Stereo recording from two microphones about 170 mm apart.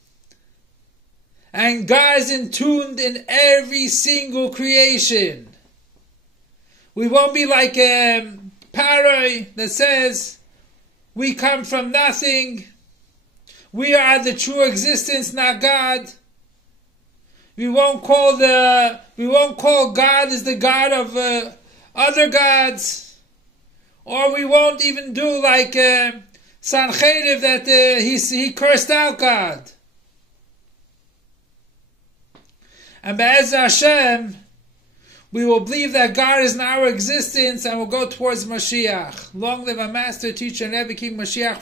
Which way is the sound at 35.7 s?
20° left (ahead or behind).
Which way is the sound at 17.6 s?
20° left (ahead or behind).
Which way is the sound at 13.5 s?
20° left (ahead or behind).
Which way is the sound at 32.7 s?
20° left (ahead or behind).